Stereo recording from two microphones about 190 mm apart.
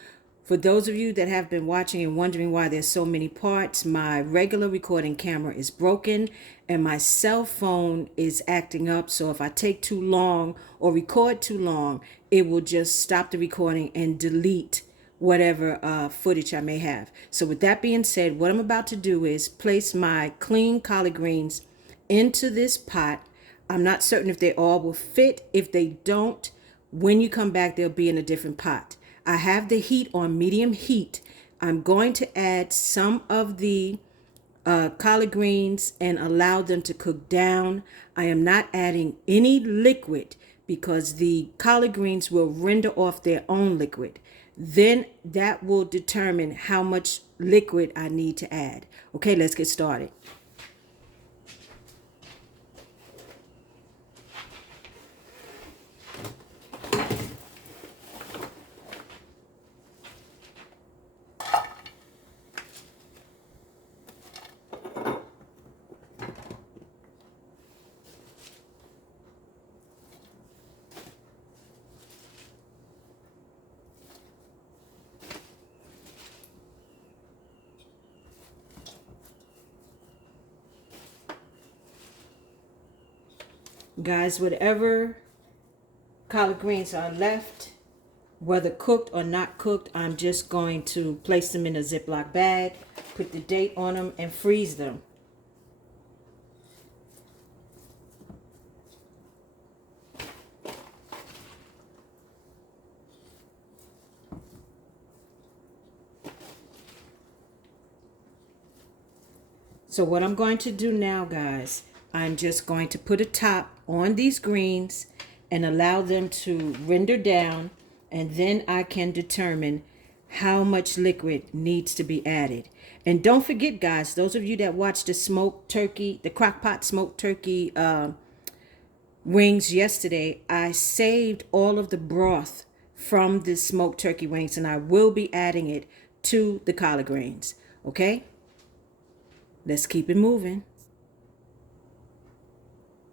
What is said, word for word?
For those of you that have been watching and wondering why there's so many parts, my regular recording camera is broken and my cell phone is acting up. So if I take too long or record too long, it will just stop the recording and delete whatever uh, footage I may have. So with that being said, what I'm about to do is place my clean collard greens into this pot. I'm not certain if they all will fit. If they don't, when you come back, they'll be in a different pot. I have the heat on medium heat. I'm going to add some of the uh, collard greens and allow them to cook down. I am not adding any liquid because the collard greens will render off their own liquid. Then that will determine how much liquid I need to add. Okay, let's get started. Guys, whatever collard greens are left, whether cooked or not cooked, I'm just going to place them in a Ziploc bag, put the date on them, and freeze them. So what I'm going to do now, guys, I'm just going to put a top on these greens and allow them to render down, and then I can determine how much liquid needs to be added. And don't forget, guys, those of you that watch the smoked turkey, the crock pot smoked turkey uh, wings yesterday, I saved all of the broth from the smoked turkey wings, and I will be adding it to the collard greens. Okay, let's keep it moving.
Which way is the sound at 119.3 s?
45° right (ahead or behind).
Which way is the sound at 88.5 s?
30° right (ahead or behind).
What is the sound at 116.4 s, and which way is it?
Speech, 35° right (ahead or behind).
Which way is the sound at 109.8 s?
30° right (ahead or behind).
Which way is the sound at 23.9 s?
50° right (ahead or behind).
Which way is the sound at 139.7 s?
50° right (ahead or behind).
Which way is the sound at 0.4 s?
45° right (ahead or behind).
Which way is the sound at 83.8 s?
35° right (ahead or behind).